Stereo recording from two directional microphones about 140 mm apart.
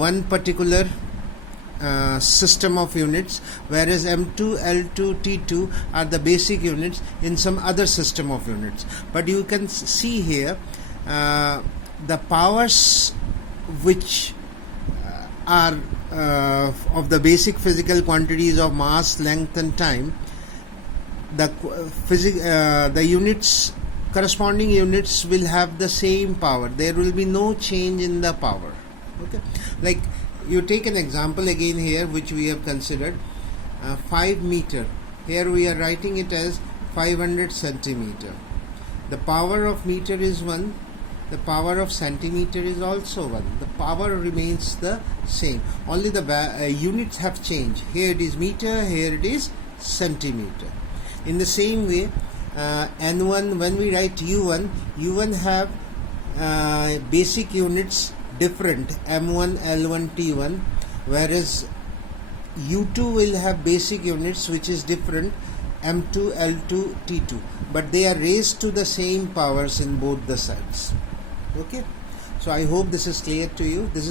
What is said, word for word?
one particular uh, system of units, whereas M two, L two, T two are the basic units in some other system of units. But you can see here uh, the powers which uh, are uh, of the basic physical quantities of mass, length and time. The physic uh, the units corresponding units will have the same power. There will be no change in the power. Okay, like you take an example again here which we have considered, uh, five meter. Here we are writing it as five hundred centimeter. The power of meter is one, the power of centimeter is also one. The power remains the same, only the uh, units have changed. Here it is meter, here it is centimeter. In the same way, uh, N one, when we write U one, U one have uh, basic units different, M one, L one, T one, whereas U two will have basic units which is different, M two, L two, T two, but they are raised to the same powers in both the sides. Okay, so I hope this is clear to you. This is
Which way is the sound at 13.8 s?
45° left (ahead or behind).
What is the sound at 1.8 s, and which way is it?
Speech, 50° left (ahead or behind).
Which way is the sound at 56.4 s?
50° left (ahead or behind).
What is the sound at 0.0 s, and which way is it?
Speech, 40° left (ahead or behind).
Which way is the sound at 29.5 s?
40° left (ahead or behind).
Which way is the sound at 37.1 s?
35° left (ahead or behind).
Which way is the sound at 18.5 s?
55° left (ahead or behind).